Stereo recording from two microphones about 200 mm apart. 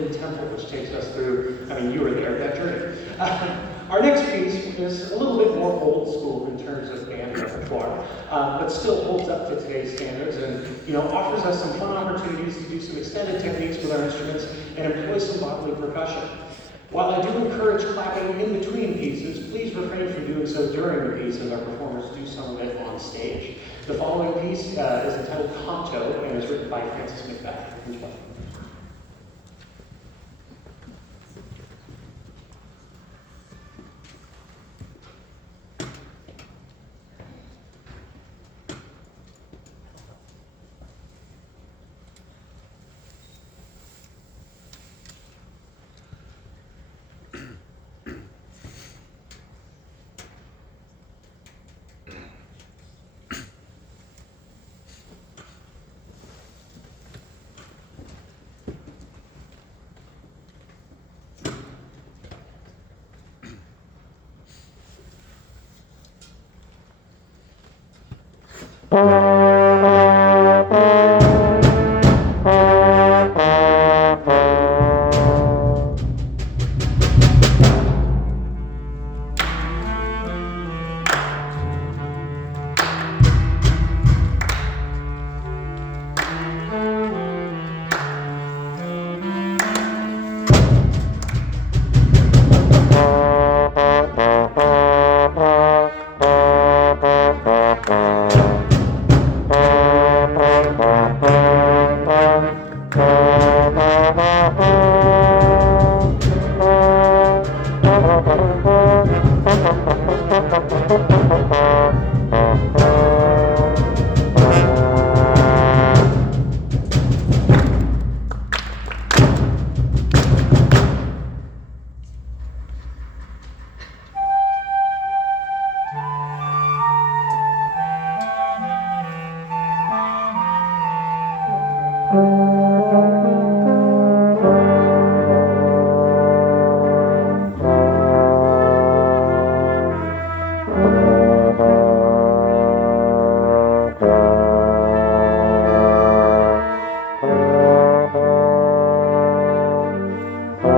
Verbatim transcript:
temple, which takes us through, I mean, you were there, that journey. Uh, our next piece is a little bit more old school in terms of band repertoire, uh, but still holds up to today's standards and, you know, offers us some fun opportunities to do some extended techniques with our instruments and employ some bodily percussion. While I do encourage clapping in between pieces, please refrain from doing so during the piece as our performers do some of it on stage. The following piece uh, is entitled Canto and is written by Francis Macbeth. Enjoy.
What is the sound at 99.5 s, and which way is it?
Brass instrument, 35° left (ahead or behind).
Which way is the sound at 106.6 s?
35° left (ahead or behind).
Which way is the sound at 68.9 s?
35° left (ahead or behind).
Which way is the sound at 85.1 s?
25° left (ahead or behind).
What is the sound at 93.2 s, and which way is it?
Brass instrument, 35° left (ahead or behind).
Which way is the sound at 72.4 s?
35° left (ahead or behind).